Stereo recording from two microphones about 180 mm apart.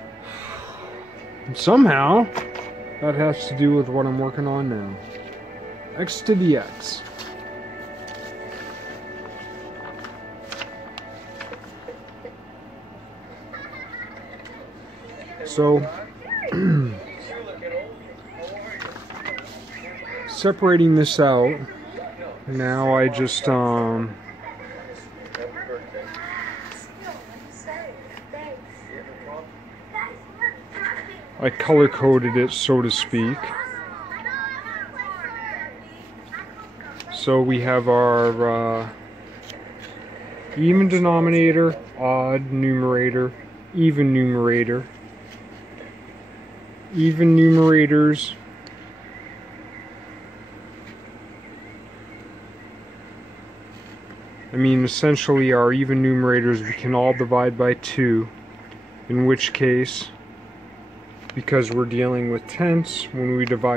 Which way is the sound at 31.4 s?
Centre (ahead or behind).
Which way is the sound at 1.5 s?
5° right (ahead or behind).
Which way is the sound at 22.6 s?
10° right (ahead or behind).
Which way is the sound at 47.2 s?
10° right (ahead or behind).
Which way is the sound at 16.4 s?
20° right (ahead or behind).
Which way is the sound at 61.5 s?
5° right (ahead or behind).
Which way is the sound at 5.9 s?
20° right (ahead or behind).